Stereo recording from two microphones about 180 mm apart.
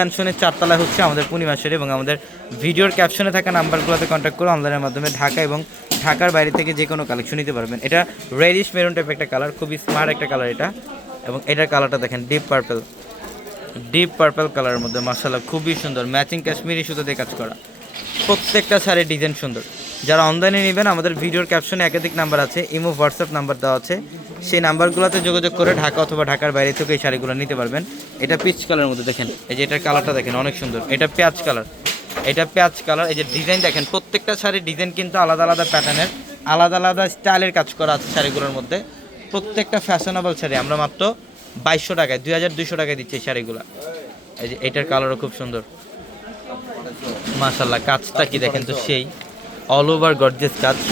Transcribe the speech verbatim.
ম্যানশনের চারতলায় হচ্ছে আমাদের পূর্ণিমা শোরুম এবং আমাদের ভিডিওর ক্যাপশনে থাকা নাম্বারগুলোতে কন্ট্যাক্ট করে অনলাইনের মাধ্যমে ঢাকা এবং ঢাকার বাইরে থেকে যে কোনো কালেকশন নিতে পারবেন। এটা রেডিশ মেরুন টাইপ একটা কালার, খুবই স্মার্ট একটা কালার এটা, এবং এটার কালারটা দেখেন ডিপ পার্পল, ডিপ পার্পল কালারের মধ্যে মাশাআল্লাহ খুবই সুন্দর, ম্যাচিং কাশ্মীরি সুতো দিয়ে কাজ করা, প্রত্যেকটা শাড়ির ডিজাইন সুন্দর। যারা অনলাইনে নেবেন আমাদের ভিডিওর ক্যাপশনে একাধিক নাম্বার আছে, ইমো হোয়াটসঅ্যাপ নাম্বার দেওয়া আছে, সেই নাম্বারগুলোতে যোগাযোগ করে ঢাকা অথবা ঢাকার বাইরে থেকে এই শাড়িগুলো নিতে পারবেন। এটা পিচ কালারের মধ্যে দেখেন, এই যে এটার কালারটা দেখেন অনেক সুন্দর, এটা পেঁয়াজ কালার, এটা পেঁয়াজ কালার। এই যে ডিজাইন দেখেন, প্রত্যেকটা শাড়ির ডিজাইন কিন্তু আলাদা আলাদা প্যাটার্নের, আলাদা আলাদা স্টাইলের কাজ করা আছে শাড়িগুলোর মধ্যে। প্রত্যেকটা ফ্যাশনেবল শাড়ি আমরা মাত্র বাইশশো টাকায় দুই হাজার দুইশো টাকায় দিচ্ছি এই শাড়িগুলো। এই যে এটার কালারও খুব সুন্দর মাশাআল্লাহ, কাজটা কি দেখেন তো সেই অল ওভার গর্জিয়াস কাজ।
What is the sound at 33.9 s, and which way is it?
A man's voice, 5° left (ahead or behind).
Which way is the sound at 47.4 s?
5° left (ahead or behind).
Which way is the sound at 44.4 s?
5° left (ahead or behind).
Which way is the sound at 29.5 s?
5° left (ahead or behind).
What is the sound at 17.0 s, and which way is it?
Speech, 5° left (ahead or behind).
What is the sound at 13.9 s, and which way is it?
Speech, 10° left (ahead or behind).